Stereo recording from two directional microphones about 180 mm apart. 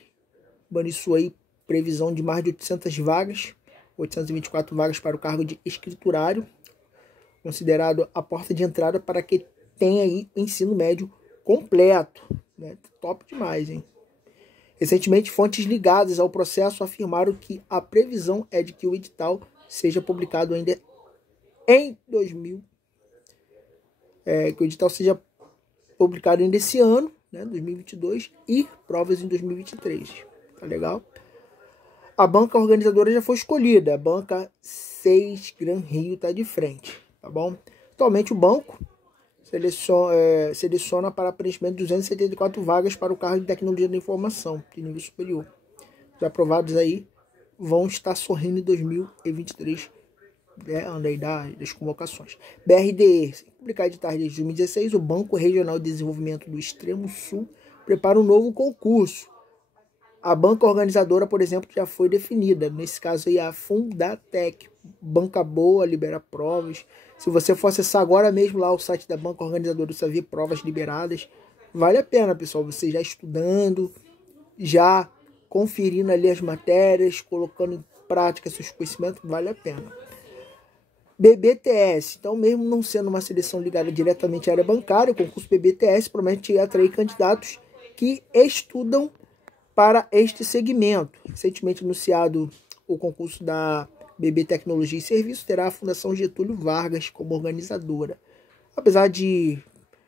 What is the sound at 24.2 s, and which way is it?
Speech, 15° left (ahead or behind).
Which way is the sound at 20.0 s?
15° left (ahead or behind).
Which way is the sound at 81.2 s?
15° left (ahead or behind).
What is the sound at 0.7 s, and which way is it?
Speech, 15° left (ahead or behind).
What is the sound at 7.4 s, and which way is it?
Speech, 15° left (ahead or behind).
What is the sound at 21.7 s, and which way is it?
Speech, 15° left (ahead or behind).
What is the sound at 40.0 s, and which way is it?
Speech, 15° left (ahead or behind).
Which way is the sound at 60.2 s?
15° left (ahead or behind).